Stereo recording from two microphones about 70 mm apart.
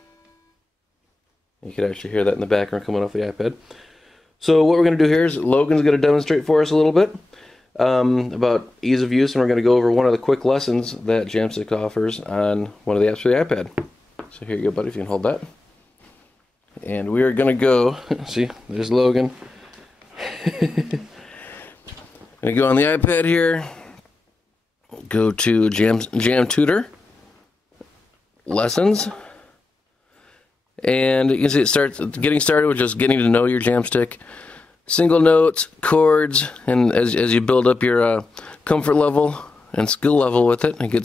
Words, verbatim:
You can actually hear that in the background coming off the iPad. So what we're going to do here is Logan's going to demonstrate for us a little bit um, about ease of use, and we're going to go over one of the quick lessons that Jamstik offers on one of the apps for the iPad. So here you go, buddy, if you can hold that. And we are going to go, see, there's Logan. Going to go on the iPad here, go to Jam, Jamtutor, Lessons. And you can see it starts getting started with just getting to know your Jamstik, single notes, chords, and as as you build up your uh, comfort level and skill level with it, it gets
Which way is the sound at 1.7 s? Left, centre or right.
Centre.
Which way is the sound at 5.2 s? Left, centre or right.
Centre.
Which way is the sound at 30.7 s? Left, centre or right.
Centre.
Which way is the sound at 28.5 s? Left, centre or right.
Centre.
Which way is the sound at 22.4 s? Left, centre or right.
Left.